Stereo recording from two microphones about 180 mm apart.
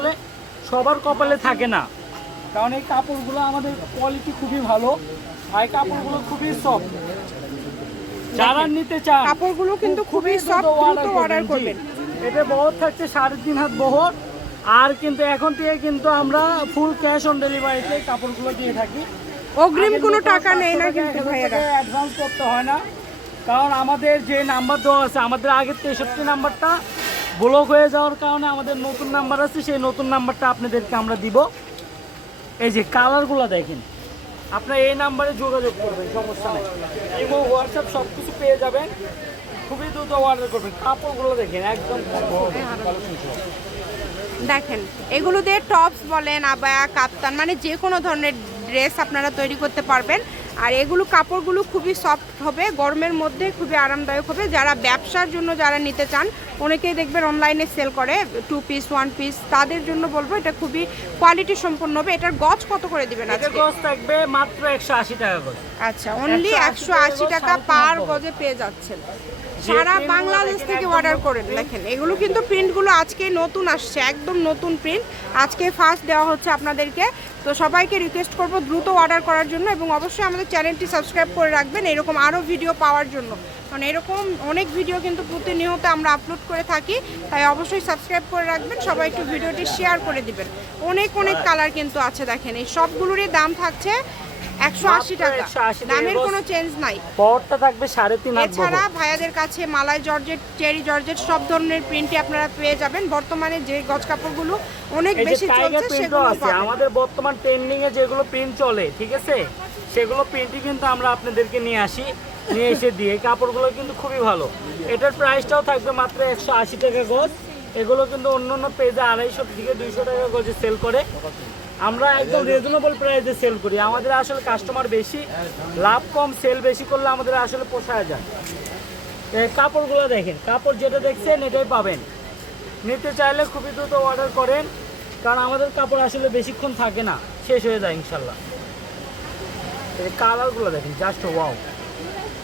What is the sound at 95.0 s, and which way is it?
Speech, 5° right (ahead or behind).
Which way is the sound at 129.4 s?
25° left (ahead or behind).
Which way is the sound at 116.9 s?
45° left (ahead or behind).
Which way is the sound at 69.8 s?
15° right (ahead or behind).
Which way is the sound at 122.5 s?
40° left (ahead or behind).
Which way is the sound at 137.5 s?
5° left (ahead or behind).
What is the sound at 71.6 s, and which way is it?
Speech, centre (ahead or behind).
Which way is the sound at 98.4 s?
Centre (ahead or behind).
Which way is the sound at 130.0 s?
40° left (ahead or behind).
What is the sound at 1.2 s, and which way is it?
Speech, 5° left (ahead or behind).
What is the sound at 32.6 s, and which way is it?
Speech, 15° left (ahead or behind).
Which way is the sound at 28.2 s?
30° left (ahead or behind).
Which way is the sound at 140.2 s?
20° left (ahead or behind).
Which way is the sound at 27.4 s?
5° left (ahead or behind).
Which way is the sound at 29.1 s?
10° left (ahead or behind).